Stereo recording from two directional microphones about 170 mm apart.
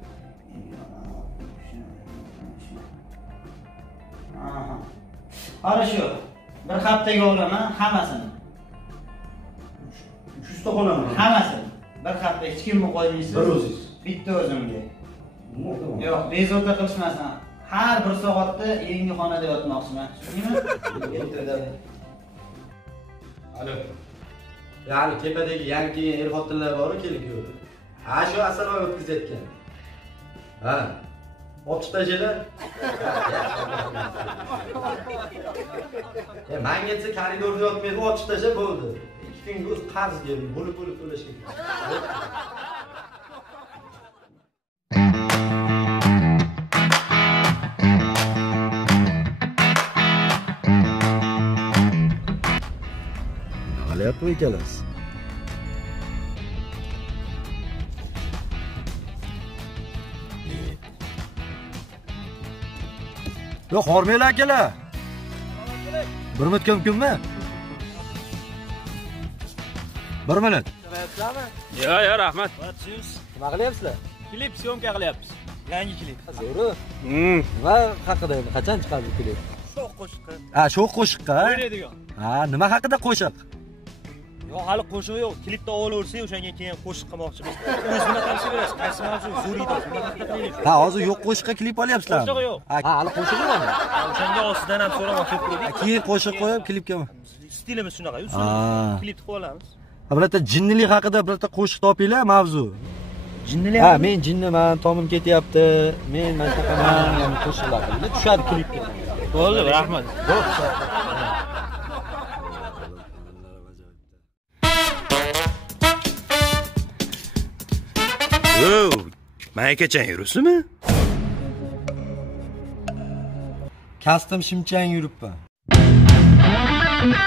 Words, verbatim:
Aha. Ana shu. Bir haftaga olaman hammasini. uch yuz ta qolaman. Hammasini. Bir hafta hech kimni qo'ymaysiz. Bir o'zingiz. Bitta o'zimga. Yo'q, bezovta qilishmasin. Har bir soatda yangi xonada yotmoqchiman. Tushundingmi? Alo. Ya'ni tepadagi yangi kelgan er-xotinlar bor-ku, kelin-kuyovlar. Ha, shu asanoy o'tkazayotgan. Ha. Olib chiqtajilar. E, menga esa koridorda yotmaydi, olib chiqtaja bo'ldi. ikki kunga o'z qarzga bo'lib-bo'lib to'lashga. Qilyapmi ikkalasiz? Yo, hormanglar akalar. Bir minut mumkinmi? bir minut. Yo, yo, rahmat. Nima qilyapsizlar? Klip syomka qilyapmiz. Yangi klip. Zo'ri. Hmm. Nima haqida, qachon chiqadi klip? Sho'x qo'shiqqa. Ha, sho'x qo'shiqqa. O'ynaydigan. Ha, nima haqida qo'shiq? Yo, hali qo'shiq yo'q. Klipda olaversak, o'shanga keyin qo'shiq qilmoqchimiz. O'zini qilsa berasiz. Qaysi mavzu zo'riydi. Ha, hozir yo'q qo'shiqqa klip olyapsizlar. Qo'shiq yo'q. Ha, hali qo'shiq yo'qmi? O'shanga ostidan ham so'rab olib keldik. Keyin qo'shiq qo'yib klipga. Stilimiz shunaqa, usul. Klipni qilib olamiz. Birata jinnilik haqida birata qo'shiq topinglar, mavzu. Jinnilik? Ha, men jinniman, tomim ketyapti. Men mana shunaqaman, qo'shiqlar qilib tushadi klipga. Bo'ldi, rahmat. Bo'pti. Yo, maykacan yuribsizmi? Kastim shimchan yuribman.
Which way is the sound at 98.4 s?
25° right (ahead or behind).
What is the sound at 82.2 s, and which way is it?
Speech, 10° right (ahead or behind).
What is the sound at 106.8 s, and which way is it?
Speech, 10° right (ahead or behind).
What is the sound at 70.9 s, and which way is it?
Speech, 20° left (ahead or behind).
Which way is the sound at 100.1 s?
20° right (ahead or behind).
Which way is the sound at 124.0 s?
10° left (ahead or behind).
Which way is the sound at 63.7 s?
10° right (ahead or behind).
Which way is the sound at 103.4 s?
10° left (ahead or behind).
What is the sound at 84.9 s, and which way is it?
Speech, 10° right (ahead or behind).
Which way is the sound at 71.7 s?
Centre (ahead or behind).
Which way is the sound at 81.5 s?
5° left (ahead or behind).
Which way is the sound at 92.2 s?
5° left (ahead or behind).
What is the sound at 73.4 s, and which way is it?
Speech, 20° left (ahead or behind).